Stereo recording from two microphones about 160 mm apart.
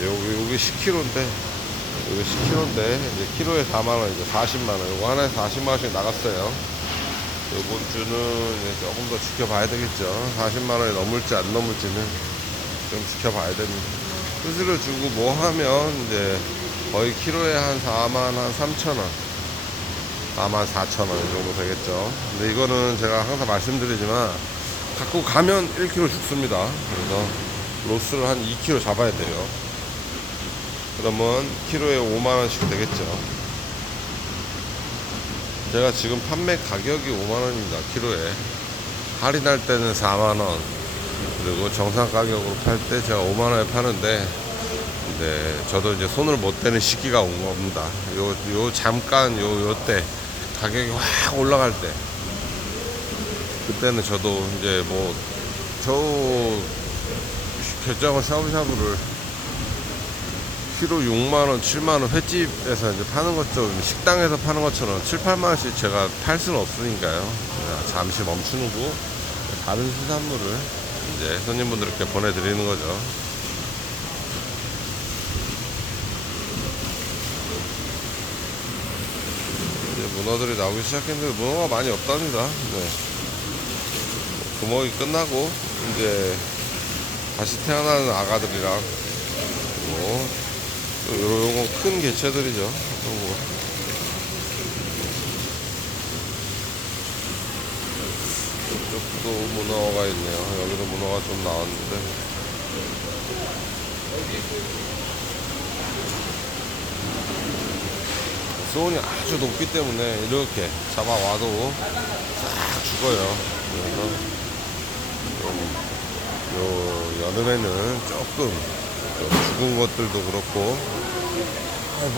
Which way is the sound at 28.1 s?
10° right (ahead or behind).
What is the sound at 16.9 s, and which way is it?
Speech, 5° right (ahead or behind).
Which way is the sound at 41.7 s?
15° right (ahead or behind).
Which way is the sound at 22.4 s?
15° right (ahead or behind).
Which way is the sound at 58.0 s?
10° right (ahead or behind).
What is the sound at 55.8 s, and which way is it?
Speech, 20° right (ahead or behind).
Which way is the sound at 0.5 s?
10° right (ahead or behind).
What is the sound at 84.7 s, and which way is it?
Speech, centre (ahead or behind).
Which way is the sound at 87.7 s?
5° right (ahead or behind).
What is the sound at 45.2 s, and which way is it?
Speech, 10° right (ahead or behind).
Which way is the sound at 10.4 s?
15° right (ahead or behind).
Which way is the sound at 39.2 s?
10° right (ahead or behind).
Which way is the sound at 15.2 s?
15° right (ahead or behind).